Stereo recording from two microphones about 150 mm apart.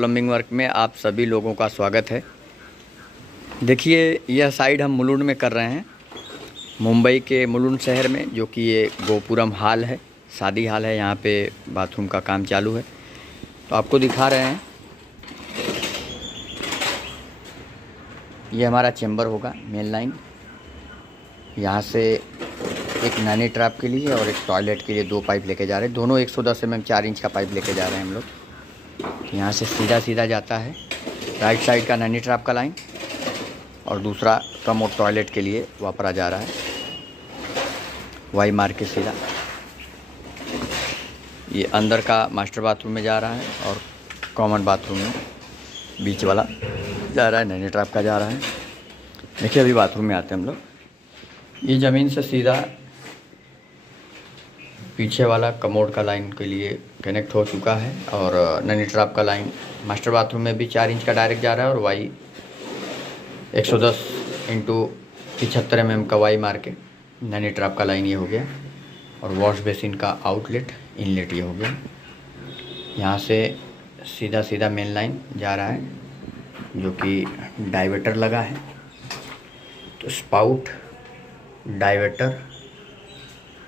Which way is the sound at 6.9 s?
Centre (ahead or behind).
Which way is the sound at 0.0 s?
5° right (ahead or behind).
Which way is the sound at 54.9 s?
5° right (ahead or behind).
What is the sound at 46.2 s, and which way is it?
Speech, 5° left (ahead or behind).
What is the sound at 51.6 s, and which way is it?
Speech, 5° right (ahead or behind).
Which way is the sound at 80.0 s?
5° right (ahead or behind).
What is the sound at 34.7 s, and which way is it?
Mechanisms, 10° left (ahead or behind).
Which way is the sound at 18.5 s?
25° right (ahead or behind).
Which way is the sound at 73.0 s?
Centre (ahead or behind).